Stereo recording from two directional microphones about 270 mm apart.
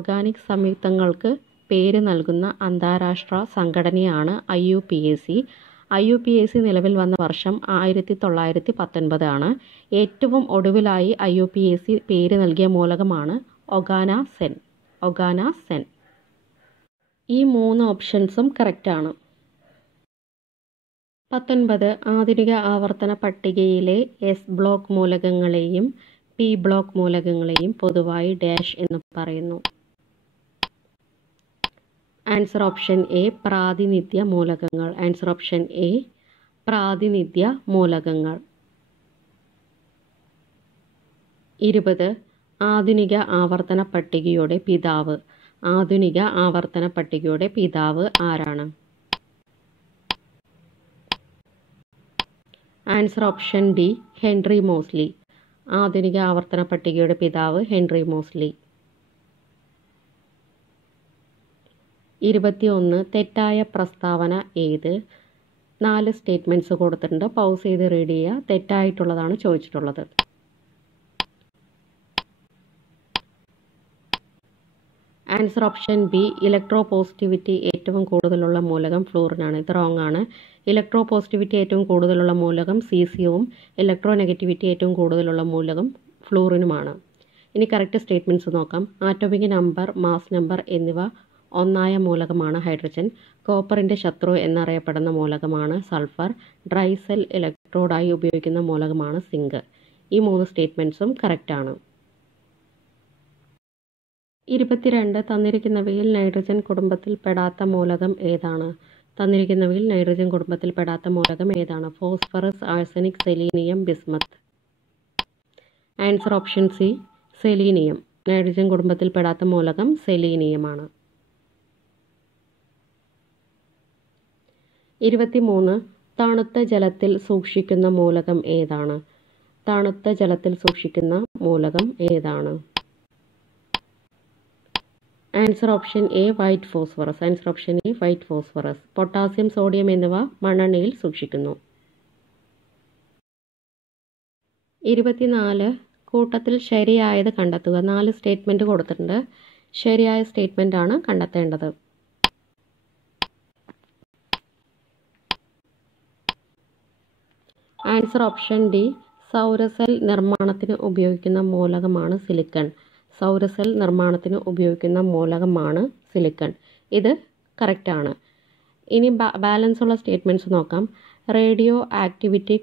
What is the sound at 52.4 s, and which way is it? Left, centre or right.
Speech, right.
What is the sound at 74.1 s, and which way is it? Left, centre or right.
Tick, centre.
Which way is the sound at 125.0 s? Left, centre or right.
Centre.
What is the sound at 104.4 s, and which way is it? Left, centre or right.
Speech, right.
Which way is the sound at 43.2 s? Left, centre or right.
Right.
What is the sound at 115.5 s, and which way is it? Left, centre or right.
Speech, right.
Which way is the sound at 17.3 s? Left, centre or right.
Centre.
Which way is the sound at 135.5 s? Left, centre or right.
Centre.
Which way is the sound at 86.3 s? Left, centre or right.
Right.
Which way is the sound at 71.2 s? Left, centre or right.
Centre.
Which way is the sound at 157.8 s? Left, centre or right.
Centre.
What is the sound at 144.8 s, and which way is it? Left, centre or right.
Speech, right.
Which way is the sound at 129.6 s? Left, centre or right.
Centre.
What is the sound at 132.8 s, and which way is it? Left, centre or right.
Clicking, centre.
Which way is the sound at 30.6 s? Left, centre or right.
Centre.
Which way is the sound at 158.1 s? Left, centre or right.
Centre.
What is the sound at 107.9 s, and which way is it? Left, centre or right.
Speech, right.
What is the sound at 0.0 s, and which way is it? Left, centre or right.
A woman's voice, right.